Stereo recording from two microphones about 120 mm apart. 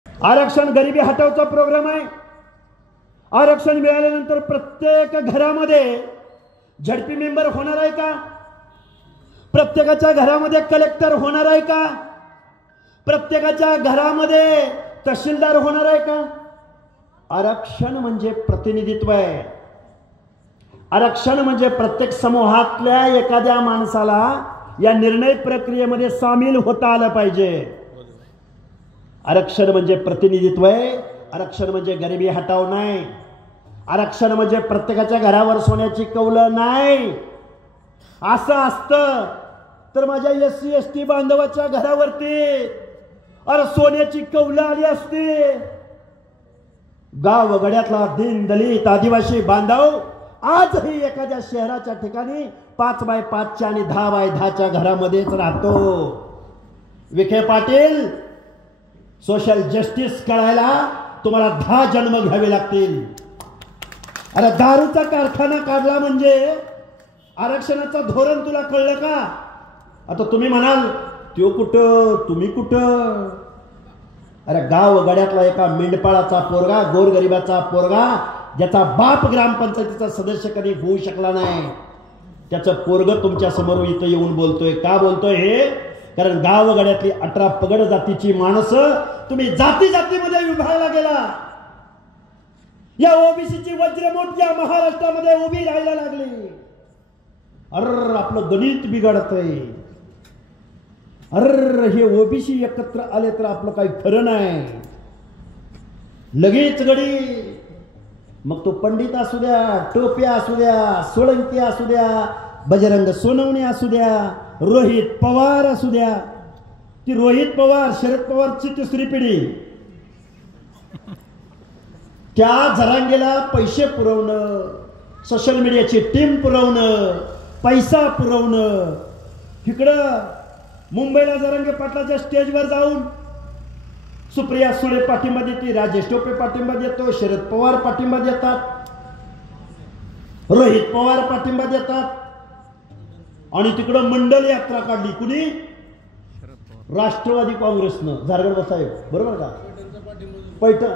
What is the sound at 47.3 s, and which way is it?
A man's voice, 30° left (ahead or behind).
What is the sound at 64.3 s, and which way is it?
Speech, 35° left (ahead or behind).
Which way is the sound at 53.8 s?
35° left (ahead or behind).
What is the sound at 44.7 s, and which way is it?
A man's voice, 30° left (ahead or behind).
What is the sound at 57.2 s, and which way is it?
Speech, 40° left (ahead or behind).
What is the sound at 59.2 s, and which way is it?
Speech, 35° left (ahead or behind).